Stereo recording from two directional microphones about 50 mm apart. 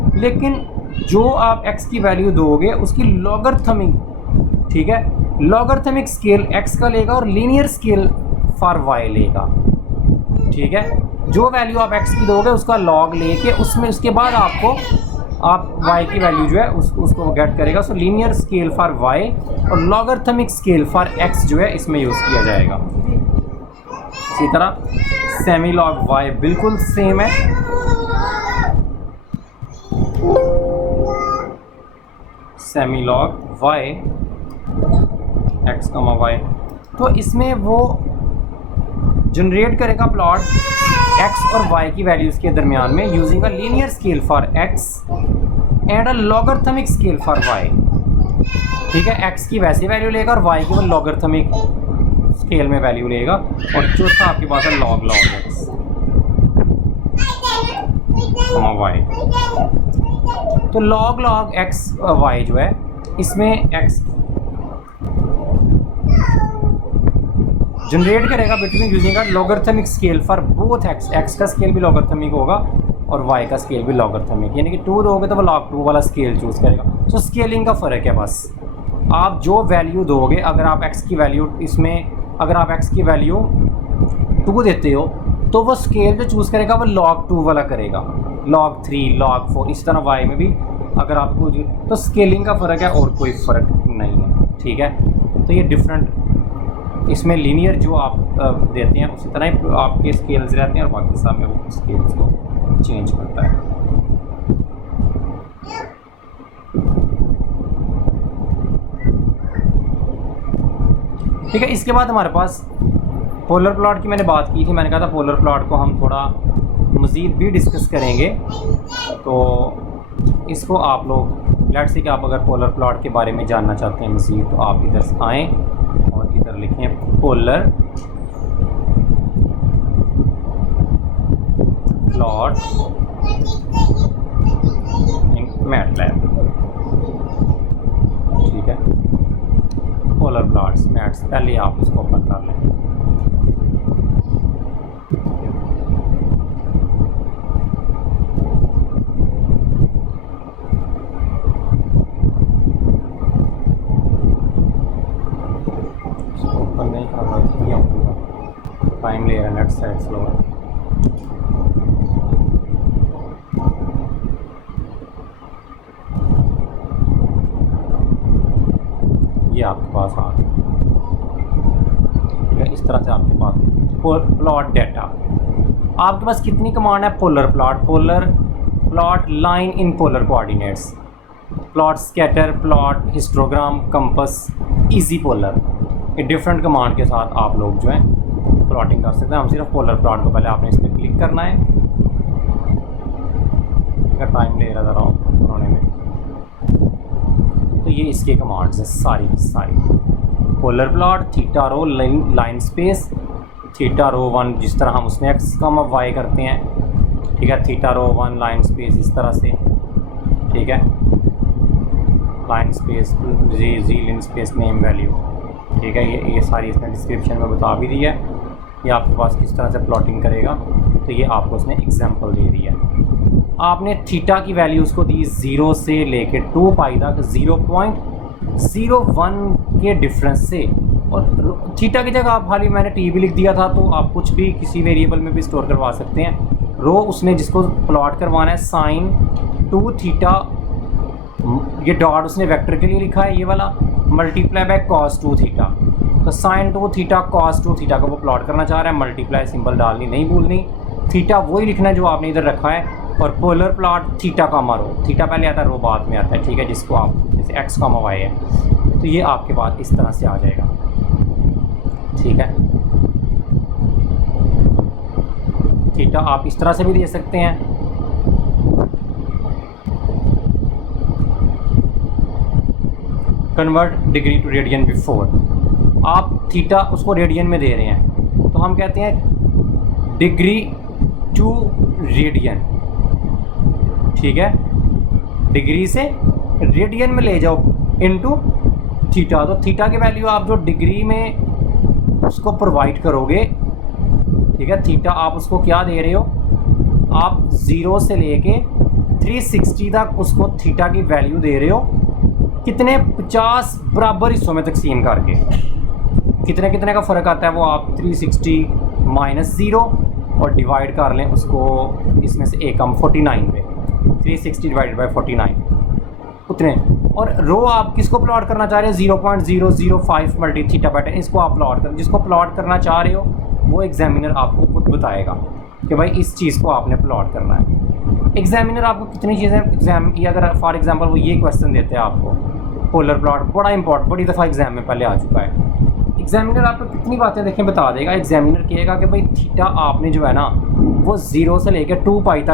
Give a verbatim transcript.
लेकिन जो आप x की वैल्यू दोगे उसकी लॉगरिथमिक, ठीक है, लॉगरिथमिक स्केल x का लेगा और लीनियर स्केल फॉर y लेगा, ठीक है। जो वैल्यू आप x की दोगे उसका लॉग लेके उसमें उसके बाद आपको आप y की वैल्यू जो है उस, उसको गेट करेगा। सो लीनियर स्केल फॉर y और लॉगरिथमिक स्केल फॉर x जो है इसमें यूज़ किया जाएगा। इसी तरह सेमी लॉग y बिल्कुल सेम है। सेमी लॉग y x कमा y, तो इसमें वो जनरेट करेगा प्लॉट x और y की वैल्यूज़ के दरमियान में using a linear scale for x and a logarithmic scale for y, ठीक है। x की वैसी वैल्यू लेगा और y की वो लॉगरिथमिक स्केल में वैल्यू लेगा, और चौथा आपके पास है लॉग लॉग x y। तो लॉग लॉग x y जो है इसमें x जनरेट करेगा between using a logarithmic scale for both x, x का स्केल भी लॉगरिथमिक होगा और y का स्केल भी लॉगरिथमिक, यानी कि टू दोगे तो वो लॉग टू वाला स्केल चूज़ करेगा। सो so, स्केलिंग का फ़र्क है बस। आप जो वैल्यू दोगे, अगर आप x की वैल्यू इसमें अगर आप x की वैल्यू टू देते हो तो वो स्केल जो चूज़ करेगा वो लॉग टू वाला करेगा, लॉग थ्री, लॉग फोर। इस तरह y में भी अगर आपको, तो स्केलिंग का फ़र्क है और कोई फ़र्क नहीं है, ठीक है। तो ये डिफरेंट, इसमें लीनियर जो आप देते हैं उसी तरह ही आपके स्केल्स रहते हैं और बाकी सब में वो स्केल्स को चेंज करता है। ठीक है, इसके बाद हमारे पास पोलर प्लॉट की मैंने बात की थी। मैंने कहा था पोलर प्लॉट को हम थोड़ा मज़ीद भी डिस्कस करेंगे, तो इसको आप लोग लेट्स से कि आप अगर पोलर प्लॉट के बारे में जानना चाहते हैं मज़ीद तो आप इधर से आएँ और इधर लिखें पोलर प्लॉट इन मैटलैब, ठीक है। पोलर प्लॉट्स मैट्स, पहले आप इसको ओपन कर लें। नहीं कर रहा क्यों टाइम ले रहा है, नेट साइड स्लो है। ये आपके पास आ गया, ठीक है। इस तरह से आपके पास प्लॉट डेटा, आपके पास कितनी कमांड है? Polar plot, polar plot line in polar coordinates. plot scatter, plot histogram, compass, easy polar, ये डिफरेंट कमांड के साथ आप लोग जो है प्लॉटिंग कर सकते हैं। हम सिर्फ पोलर प्लॉट को पहले आपने इस पर क्लिक करना है, अगर टाइम ले रहा था बनाने में। तो ये इसके कमांड्स हैं सारी सारी, polar plot, theta rho, line line space, theta rho one जिस तरह हम उसमें एक्स का वाई करते हैं, ठीक है, theta rho one line space इस तरह से, ठीक है, लाइन स्पेस जी जी लाइन स्पेस नेम वैल्यू, ठीक है, ये ये सारी इसने डिस्क्रिप्शन में बता भी दी है, ये आपके पास किस तरह से प्लॉटिंग करेगा। तो ये आपको उसने एग्जांपल दे दिया है। आपने थीटा की वैल्यू उसको दी ज़ीरो से लेके टू पाई तक ज़ीरो पॉइंट ज़ीरो वन के डिफरेंस से, और थीटा की जगह आप खाली मैंने टी भी लिख दिया था, तो आप कुछ भी किसी वेरिएबल में भी स्टोर करवा सकते हैं। रो उसने जिसको प्लॉट करवाना है साइन टू थीटा, ये डॉट उसने वेक्टर के लिए लिखा है ये वाला, multiply by cos two theta, तो sign to theta cos two theta को वो प्लॉट करना चाह रहा है। मल्टीप्लाई सिंबल डालनी नहीं भूलनी, थीटा वही लिखना है जो आपने इधर रखा है, और पोलर प्लॉट थीटा कामा रो, थीटा पहले आता है रो बाद में आता है, ठीक है, जिसको आप जैसे एक्स कामा वाई है, तो ये आपके पास इस तरह से आ जाएगा, ठीक है। थीटा आप इस तरह से भी दे सकते हैं, convert degree two radian before, आप थीटा उसको रेडियन में दे रहे हैं, तो हम कहते हैं डिग्री टू रेडियन, ठीक है, डिग्री से रेडियन में ले जाओ इनटू थीटा, तो थीटा की वैल्यू आप जो डिग्री में उसको प्रोवाइड करोगे, ठीक है, थीटा आप उसको क्या दे रहे हो, आप ज़ीरो से लेके थ्री सिक्सटी तक उसको थीटा की वैल्यू दे रहे हो, कितने पचास बराबर हिस्सों में तकसीम करके, कितने कितने का फ़र्क आता है वो आप थ्री सिक्सटी माइनस ज़ीरो और डिवाइड कर लें उसको इसमें से एक कम फोर्टी नाइन पे, three sixty divided by forty nine उतने, और रो आप किसको प्लॉट करना चाह रहे हैं, zero point zero zero five multi theta by ten, इसको आप प्लॉट कर, जिसको प्लॉट करना चाह रहे हो वो एग्जामिनर आपको खुद बताएगा कि भाई इस चीज़ को आपने प्लॉट करना है। एग्जामिनर आपको कितनी चीज़ें एग्जाम की, अगर फॉर एग्जांपल वो ये क्वेश्चन देते हैं आपको, पोलर प्लॉट बड़ा इंपॉर्टेंट, बड़ी दफ़ा एग्जाम में पहले आ चुका है, एग्जामिनर आपको कितनी बातें देखें बता देगा। एग्जामिनर कहेगा कि भाई थीटा आपने जो है ना वो ज़ीरो से लेकर टू पाई तक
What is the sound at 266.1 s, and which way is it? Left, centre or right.
Speech, left.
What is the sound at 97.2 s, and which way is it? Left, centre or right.
Speech, left.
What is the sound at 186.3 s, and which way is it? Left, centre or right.
Speech, left.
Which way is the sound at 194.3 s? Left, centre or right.
Left.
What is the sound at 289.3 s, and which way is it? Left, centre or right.
Speech, left.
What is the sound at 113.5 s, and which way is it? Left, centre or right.
Speech, left.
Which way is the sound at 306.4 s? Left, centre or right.
Left.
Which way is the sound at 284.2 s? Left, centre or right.
Left.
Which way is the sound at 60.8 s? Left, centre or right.
Left.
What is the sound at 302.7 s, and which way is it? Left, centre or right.
Speech, left.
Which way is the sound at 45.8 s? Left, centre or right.
Left.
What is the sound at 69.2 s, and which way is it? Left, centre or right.
Speech, left.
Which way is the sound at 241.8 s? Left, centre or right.
Left.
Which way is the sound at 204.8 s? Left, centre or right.
Left.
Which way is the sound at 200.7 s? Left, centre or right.
Left.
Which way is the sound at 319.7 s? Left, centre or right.
Left.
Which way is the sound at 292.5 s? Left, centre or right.
Left.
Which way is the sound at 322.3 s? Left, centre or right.
Left.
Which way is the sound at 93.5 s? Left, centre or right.
Left.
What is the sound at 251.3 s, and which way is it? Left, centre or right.
Speech, left.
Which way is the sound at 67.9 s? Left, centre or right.
Left.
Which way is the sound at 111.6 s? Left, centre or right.
Left.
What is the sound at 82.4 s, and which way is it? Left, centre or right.
Speech, left.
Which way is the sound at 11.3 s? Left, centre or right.
Left.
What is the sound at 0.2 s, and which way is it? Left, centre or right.
A woman's voice, left.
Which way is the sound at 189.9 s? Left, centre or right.
Left.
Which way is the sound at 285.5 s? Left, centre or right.
Left.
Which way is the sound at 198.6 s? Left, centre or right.
Left.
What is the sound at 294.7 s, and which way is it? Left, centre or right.
Speech, left.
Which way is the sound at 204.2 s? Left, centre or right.
Left.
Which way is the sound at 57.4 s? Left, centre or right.
Right.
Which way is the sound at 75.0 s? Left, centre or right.
Left.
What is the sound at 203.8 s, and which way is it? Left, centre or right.
Speech, left.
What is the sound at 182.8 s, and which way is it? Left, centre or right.
Speech, left.